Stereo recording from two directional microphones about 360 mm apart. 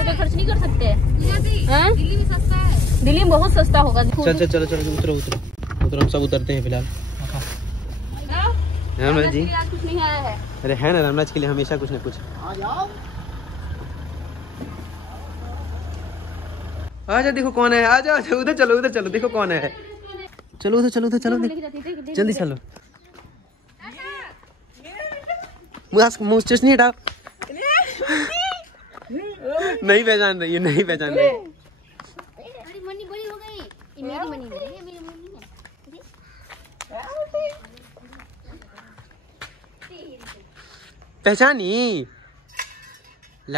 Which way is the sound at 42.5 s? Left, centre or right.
Right.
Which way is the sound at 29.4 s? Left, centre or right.
Centre.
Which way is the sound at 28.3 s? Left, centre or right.
Centre.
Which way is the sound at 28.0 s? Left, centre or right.
Centre.